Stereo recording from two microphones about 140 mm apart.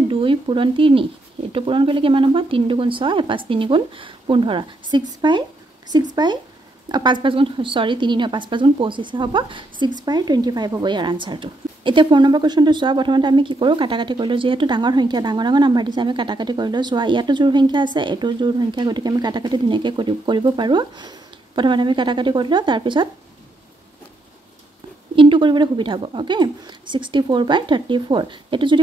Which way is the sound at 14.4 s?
35° right (ahead or behind).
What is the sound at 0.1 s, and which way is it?
A woman's voice, 40° right (ahead or behind).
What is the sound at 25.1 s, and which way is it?
A woman's voice, 40° right (ahead or behind).